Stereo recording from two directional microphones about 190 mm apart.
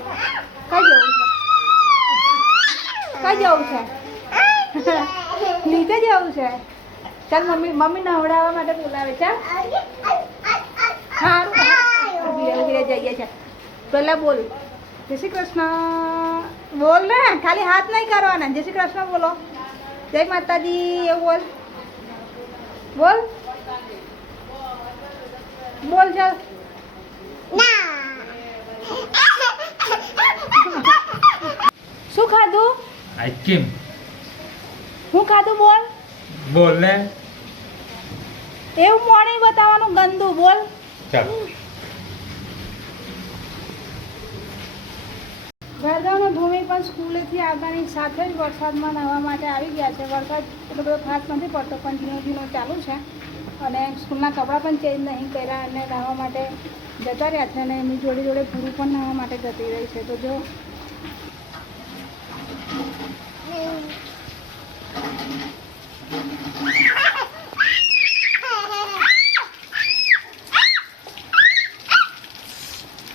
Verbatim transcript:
કઈ જવું છે? કઈ જવું છે? નીચે જવું છે. ચાલ મમ્મી મમ્મી નવડાવવા માટે બોલાવે છે. હા જઈએ છે. પહેલા બોલ જય શ્રી કૃષ્ણ બોલ ને, ખાલી હાથ નહીં કરવાના. જય શ્રી કૃષ્ણ બોલો, જય માતાજી એવું બોલ બોલ બોલ ચાલ. શું ખાધું? આઈસ્ક્રીમ. હું ખાધું બોલ બોલ ને. એવું મોડે બતાવવાનું ગંદુ. બોલ ચાલ. વરદાનો ભૂમિ પણ સ્કૂલેથી આવતાની સાથે જ વરસાદમાં નાહવા માટે આવી ગયા છે. વરસાદ એટલો બધો ખાસ નથી પડતો પણ ધીનો ધીનો ચાલુ છે અને સ્કૂલના કપડાં પણ ચેન્જ નહીં કર્યા અને નાહવા માટે જતા રહ્યા છે અને એમની જોડે જોડે પૂરું પણ નાહવા માટે જતી રહી છે. તો જો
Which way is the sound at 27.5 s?
Centre (ahead or behind).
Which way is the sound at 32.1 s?
35° left (ahead or behind).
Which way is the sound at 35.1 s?
35° left (ahead or behind).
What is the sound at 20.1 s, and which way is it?
A woman's voice, centre (ahead or behind).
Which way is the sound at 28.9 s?
15° left (ahead or behind).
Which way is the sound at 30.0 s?
10° left (ahead or behind).